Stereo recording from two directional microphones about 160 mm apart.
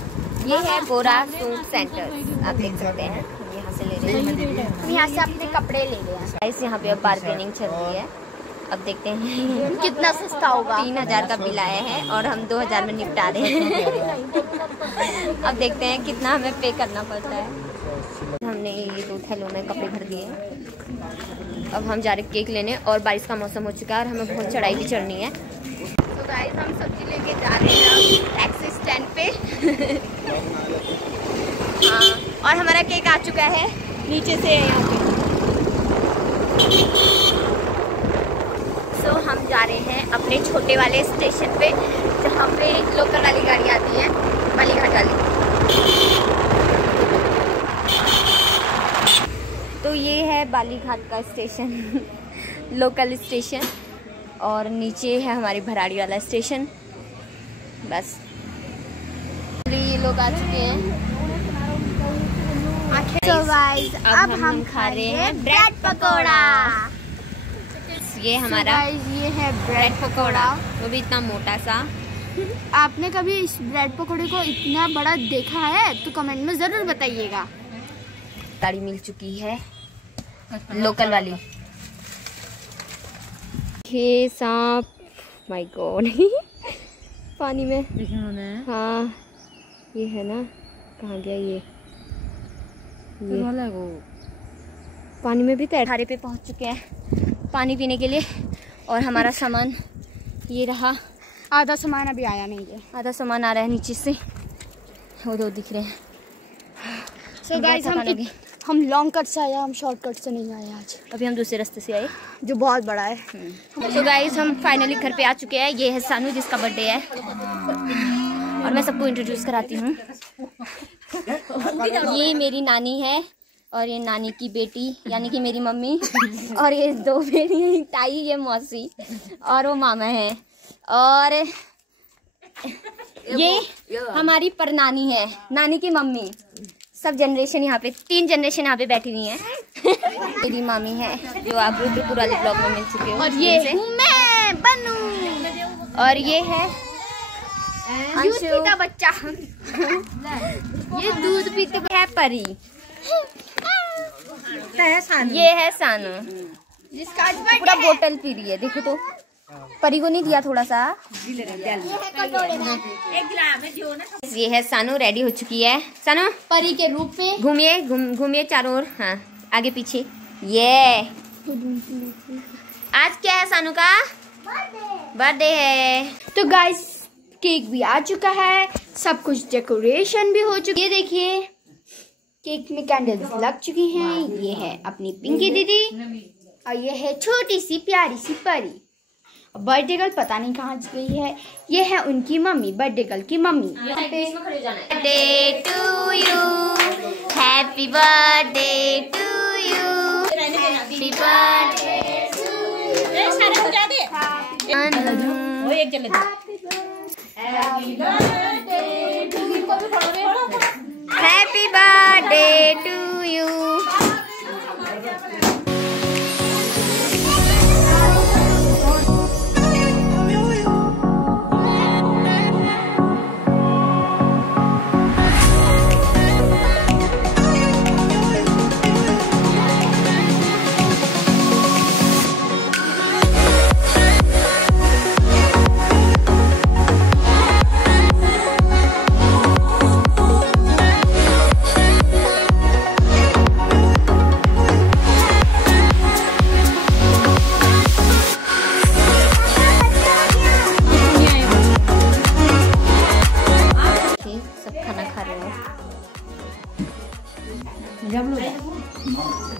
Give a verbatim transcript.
ये है बोरा suit centre, आप देख सकते हैं, यहाँ से ले रहे हैं, यहाँ से अपने कपड़े ले रहे हैं। गाइस यहाँ पे अब बार्गेनिंग चल रही है, अब देखते हैं कितना सस्ता होगा। तीन हजार का बिल आया है और हम दो हजार में निपटा रहे हैं। अब देखते हैं कितना हमें पे करना पड़ता है। हमने ये दो थैलों में कपड़े भर दिए, अब हम जा रहे केक लेने और बारिश का मौसम हो चुका है और हमें बहुत चढ़ाई भी चढ़नी है। तो गाइस हम सब्जी लेके जा रहे हैं टैक्सी स्टैंड पे। हाँ, और हमारा केक आ चुका है नीचे से यहाँ पे। तो हम जा रहे हैं अपने छोटे वाले स्टेशन पे जहाँ पे लोकल वाली गाड़ी आती है, बालीघाट वाली। तो ये है बालीघाट का स्टेशन, लोकल स्टेशन, और नीचे है हमारी भराड़ी वाला स्टेशन। बस ये लोग आ चुके हैं। तो गाइस अब, अब हम, हम खा रहे हैं ब्रेड पकोड़ा। ये हमारा so ये है ब्रेड पकोड़ा, वो भी इतना मोटा सा। आपने कभी इस ब्रेड पकोड़े को इतना बड़ा देखा है तो कमेंट में जरूर बताइएगा। गाड़ी मिल चुकी है लोकल वाली। ये सांप, माय गॉड, पानी में। हाँ ये है ना, कहाँ गया ये, ये वाला वो पानी में भी तैर। थारे पे पहुंच चुके हैं पानी पीने के लिए, और हमारा सामान ये रहा। आधा सामान अभी आया नहीं है, आधा सामान आ रहा है नीचे से, वो दो दिख रहे हैं। सो so गाइस हम हम लॉन्ग कट से आया, हम शॉर्ट कट से नहीं आए आज। अभी हम दूसरे रास्ते से आए जो बहुत बड़ा है। सो गाइस हम फाइनली घर पे आ चुके हैं। ये है सानू जिसका बर्थडे है, और मैं सबको इंट्रोड्यूस कराती हूँ। ये मेरी नानी है, और ये नानी की बेटी यानी कि मेरी मम्मी, और ये दो बेटी ताई, ये मौसी, और वो मामा है, और ये हमारी परनानी है, नानी की मम्मी। सब जनरेशन यहाँ पे, तीन जनरेशन यहाँ पे बैठी हुई हैं। मेरी मामी है जो आप रुद्रपुर वाले ब्लॉग में मिल चुके हो, और ये हूँ मैं बनू, और ये है अंशु का बच्चा। ये दूध पीते है परी। ये है सानू जिसका पूरा बोतल पी रही है, देखो तो। परी को नहीं दिया थोड़ा सा। ये है सानू, रेडी हो चुकी है सानू परी के रूप में। घूमिए घूमिए चारों ओर, हाँ आगे पीछे। ये आज क्या है सानू का बर्थडे है। तो गाइस केक भी आ चुका है, सब कुछ डेकोरेशन भी हो चुकी है। देखिए केक में कैंडल्स लग चुकी हैं। ये है अपनी पिंकी दीदी, और ये है छोटी सी प्यारी सी परी। बर्थडे गर्ल पता नहीं कहाँ गई है। ये है उनकी मम्मी, बर्थडे गर्ल की mummy. Birthday to you, happy birthday to you, happy birthday happy birthday to you. जब लोग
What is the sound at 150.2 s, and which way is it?
Speech, 10° left (ahead or behind).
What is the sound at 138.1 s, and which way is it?
A woman's voice, centre (ahead or behind).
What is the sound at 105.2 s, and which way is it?
Speech, 20° right (ahead or behind).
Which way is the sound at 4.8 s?
20° left (ahead or behind).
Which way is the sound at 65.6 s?
15° left (ahead or behind).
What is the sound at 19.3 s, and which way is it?
A woman's voice, 10° right (ahead or behind).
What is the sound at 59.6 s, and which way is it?
Speech, 15° right (ahead or behind).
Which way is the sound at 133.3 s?
40° right (ahead or behind).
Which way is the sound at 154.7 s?
60° right (ahead or behind).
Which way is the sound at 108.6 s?
15° left (ahead or behind).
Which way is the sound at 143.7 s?
30° left (ahead or behind).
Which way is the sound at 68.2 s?
5° left (ahead or behind).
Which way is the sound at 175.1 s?
Centre (ahead or behind).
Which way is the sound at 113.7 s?
Centre (ahead or behind).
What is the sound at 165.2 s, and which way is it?
A woman's voice, 5° left (ahead or behind).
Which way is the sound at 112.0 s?
20° left (ahead or behind).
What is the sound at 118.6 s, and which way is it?
A woman's voice, 5° right (ahead or behind).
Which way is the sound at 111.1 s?
Centre (ahead or behind).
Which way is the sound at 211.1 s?
10° left (ahead or behind).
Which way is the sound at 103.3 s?
5° right (ahead or behind).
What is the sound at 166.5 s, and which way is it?
A child's voice, 30° right (ahead or behind).